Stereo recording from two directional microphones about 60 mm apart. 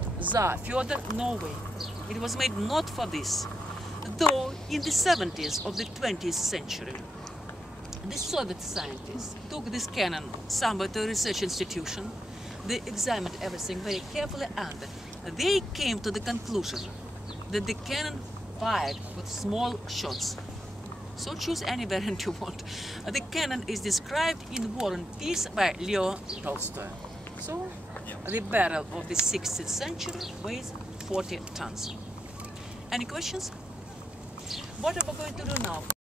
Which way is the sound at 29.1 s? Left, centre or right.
Centre.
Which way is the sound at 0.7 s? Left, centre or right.
Centre.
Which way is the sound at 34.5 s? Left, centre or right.
Centre.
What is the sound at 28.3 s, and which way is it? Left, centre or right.
Speech, right.